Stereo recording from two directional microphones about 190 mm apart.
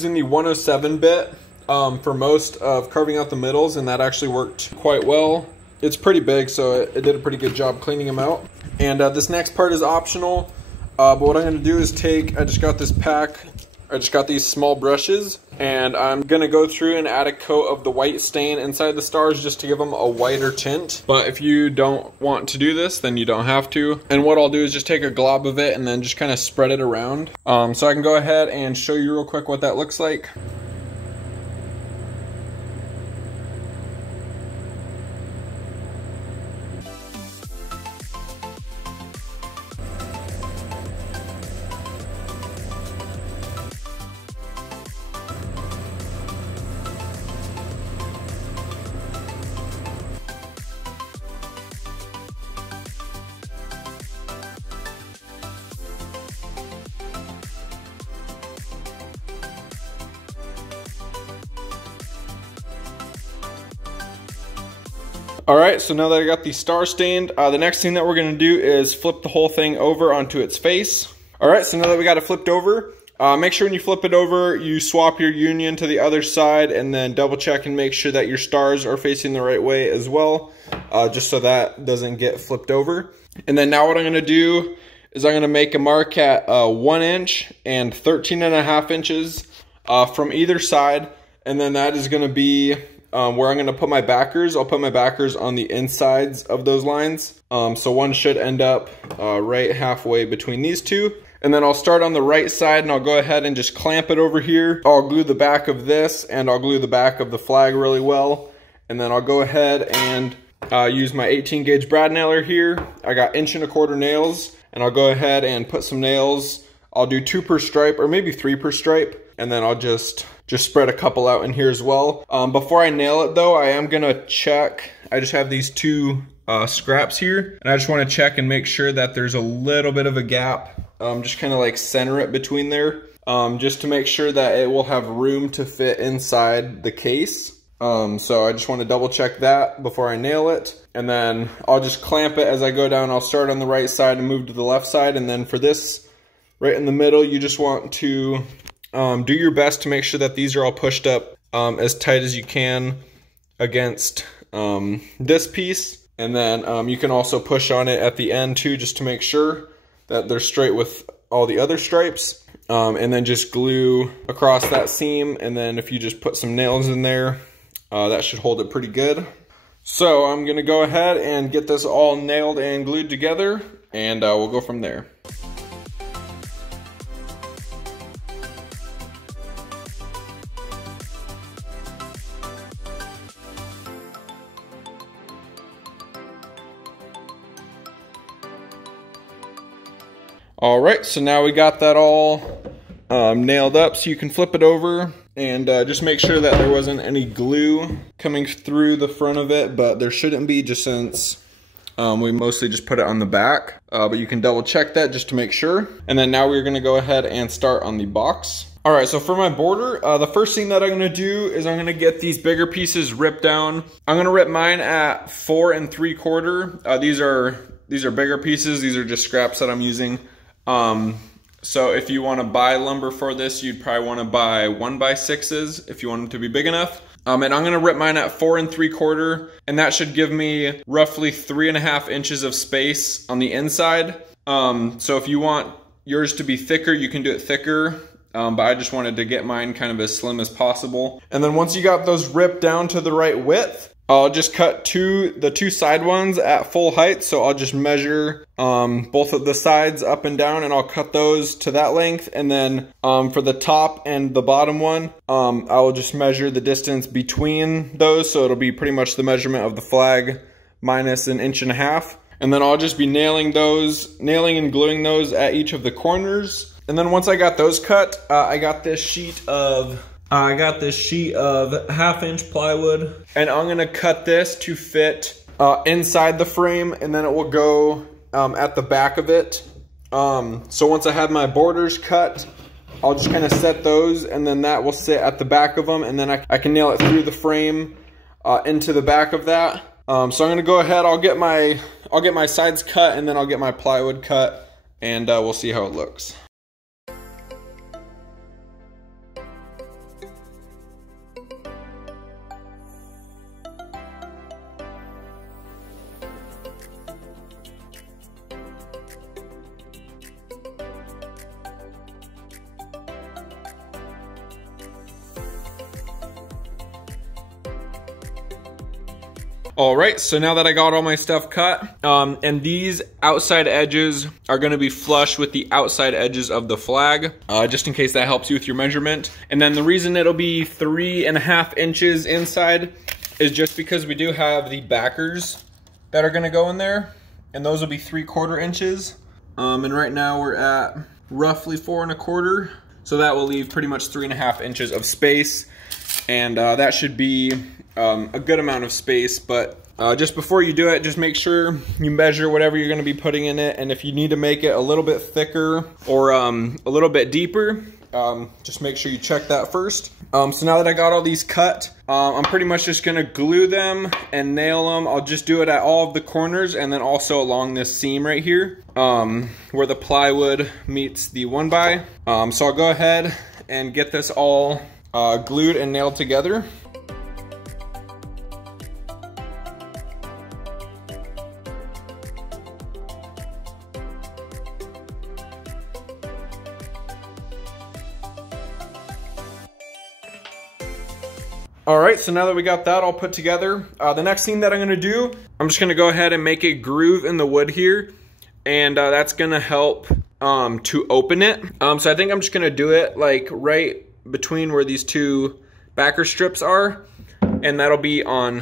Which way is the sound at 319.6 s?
5° right (ahead or behind).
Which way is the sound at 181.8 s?
Centre (ahead or behind).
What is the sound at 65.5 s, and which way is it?
Speech, 10° right (ahead or behind).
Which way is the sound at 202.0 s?
30° right (ahead or behind).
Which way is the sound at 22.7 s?
Centre (ahead or behind).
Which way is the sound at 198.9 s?
30° right (ahead or behind).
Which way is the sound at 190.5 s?
Centre (ahead or behind).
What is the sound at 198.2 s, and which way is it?
Speech, centre (ahead or behind).